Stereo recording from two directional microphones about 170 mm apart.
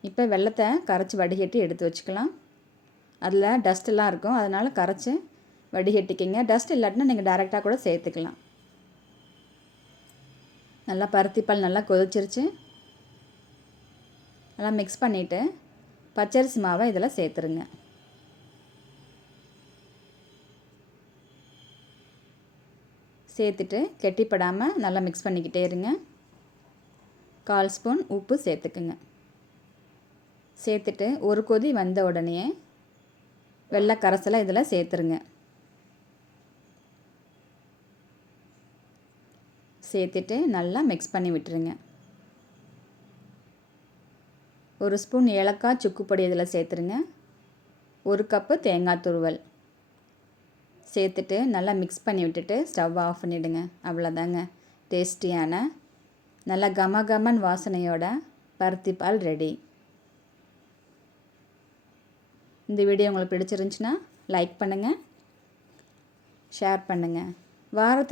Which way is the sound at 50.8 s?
25° left (ahead or behind).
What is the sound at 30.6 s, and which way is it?
A woman's voice, 25° left (ahead or behind).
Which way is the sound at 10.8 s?
25° left (ahead or behind).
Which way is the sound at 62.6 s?
25° left (ahead or behind).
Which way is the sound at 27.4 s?
25° left (ahead or behind).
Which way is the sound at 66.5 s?
20° left (ahead or behind).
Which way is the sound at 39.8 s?
25° left (ahead or behind).